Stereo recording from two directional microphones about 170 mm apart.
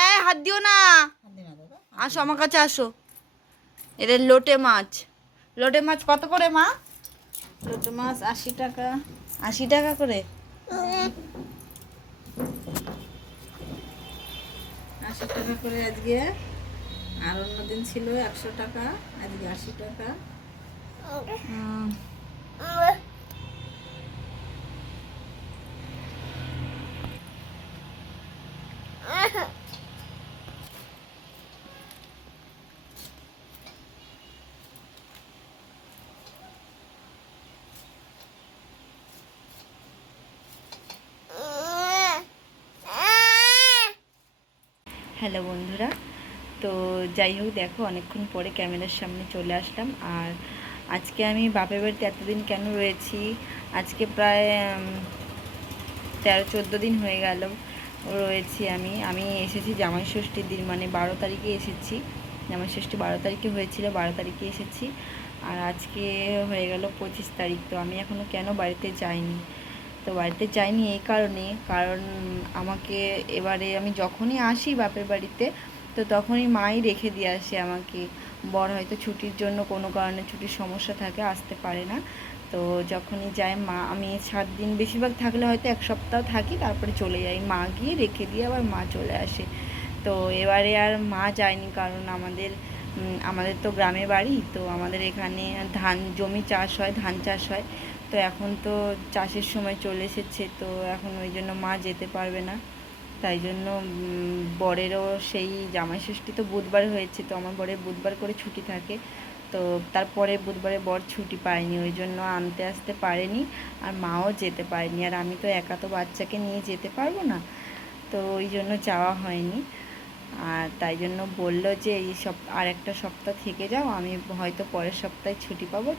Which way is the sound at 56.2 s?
15° left (ahead or behind).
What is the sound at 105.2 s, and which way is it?
Speech, 10° left (ahead or behind).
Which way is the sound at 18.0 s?
90° left.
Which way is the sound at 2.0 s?
10° left (ahead or behind).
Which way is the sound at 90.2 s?
10° left (ahead or behind).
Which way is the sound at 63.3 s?
15° left (ahead or behind).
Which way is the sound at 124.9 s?
10° left (ahead or behind).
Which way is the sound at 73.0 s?
5° left (ahead or behind).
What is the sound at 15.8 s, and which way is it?
A woman's voice, 65° left (ahead or behind).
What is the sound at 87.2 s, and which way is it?
Speech, 10° left (ahead or behind).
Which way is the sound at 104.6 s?
10° left (ahead or behind).